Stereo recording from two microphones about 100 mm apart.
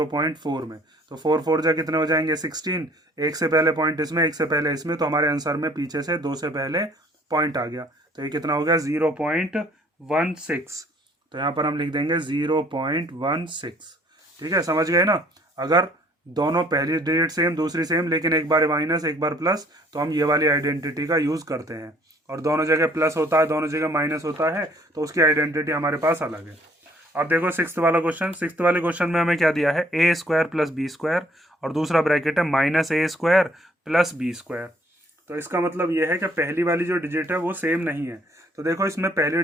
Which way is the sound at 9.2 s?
5° right (ahead or behind).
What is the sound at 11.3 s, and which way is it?
Speech, 55° right (ahead or behind).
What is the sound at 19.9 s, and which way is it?
A man's voice, 40° right (ahead or behind).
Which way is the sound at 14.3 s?
40° right (ahead or behind).